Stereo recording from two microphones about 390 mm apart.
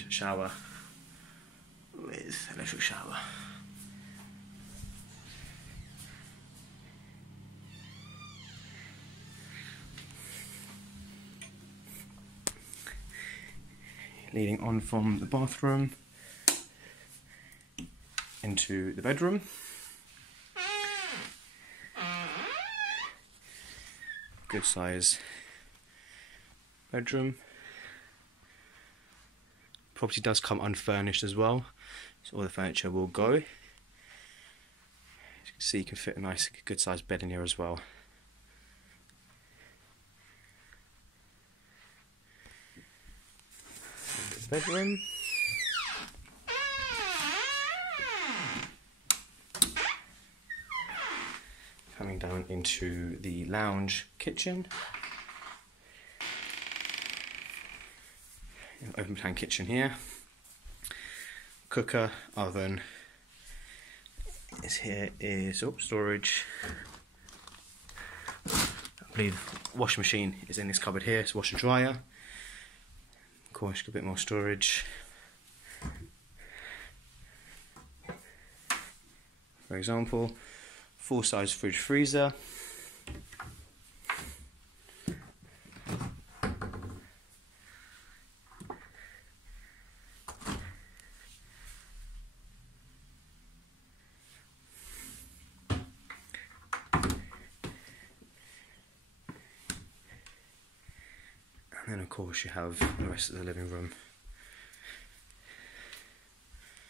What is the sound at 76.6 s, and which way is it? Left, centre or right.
Wheeze, centre.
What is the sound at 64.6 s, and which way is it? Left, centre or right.
Speech, centre.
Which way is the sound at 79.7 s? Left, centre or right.
Centre.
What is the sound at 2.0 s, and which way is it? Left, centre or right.
Speech, centre.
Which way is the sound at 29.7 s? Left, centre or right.
Centre.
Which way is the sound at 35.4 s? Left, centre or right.
Centre.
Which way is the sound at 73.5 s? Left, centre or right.
Centre.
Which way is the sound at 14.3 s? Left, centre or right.
Centre.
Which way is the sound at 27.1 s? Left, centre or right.
Right.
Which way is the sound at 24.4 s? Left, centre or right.
Centre.